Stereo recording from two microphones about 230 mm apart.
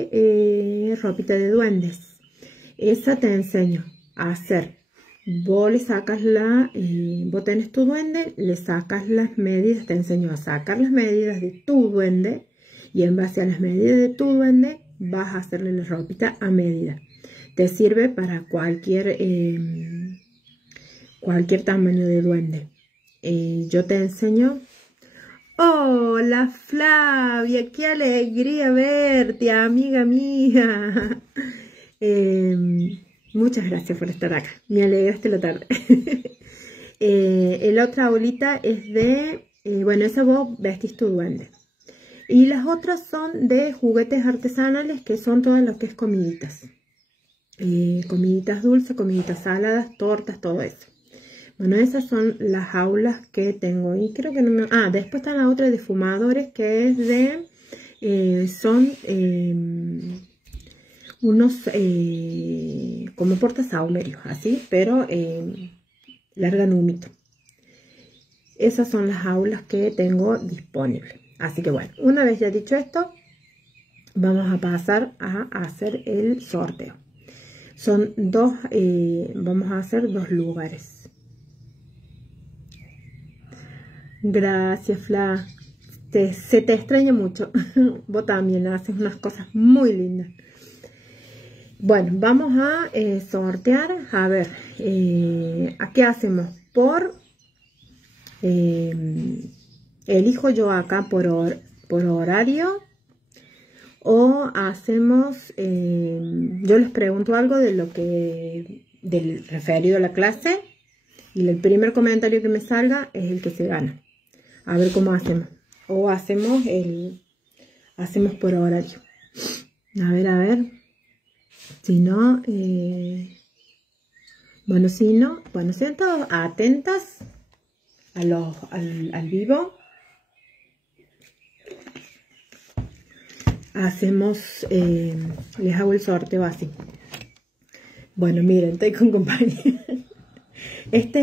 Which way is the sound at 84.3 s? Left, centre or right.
Centre.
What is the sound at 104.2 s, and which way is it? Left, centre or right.
Speech, centre.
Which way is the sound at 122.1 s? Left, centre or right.
Centre.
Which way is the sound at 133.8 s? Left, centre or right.
Centre.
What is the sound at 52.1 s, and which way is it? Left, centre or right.
Speech, centre.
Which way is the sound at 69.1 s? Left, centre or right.
Centre.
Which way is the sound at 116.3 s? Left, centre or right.
Right.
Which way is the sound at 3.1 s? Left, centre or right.
Centre.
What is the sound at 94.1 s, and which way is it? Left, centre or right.
Speech, centre.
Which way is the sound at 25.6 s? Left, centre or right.
Centre.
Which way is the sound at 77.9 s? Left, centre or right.
Centre.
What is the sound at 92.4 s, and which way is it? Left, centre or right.
Speech, centre.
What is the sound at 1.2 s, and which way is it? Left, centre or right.
Speech, centre.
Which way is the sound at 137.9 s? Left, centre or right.
Centre.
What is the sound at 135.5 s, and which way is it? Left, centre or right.
Speech, centre.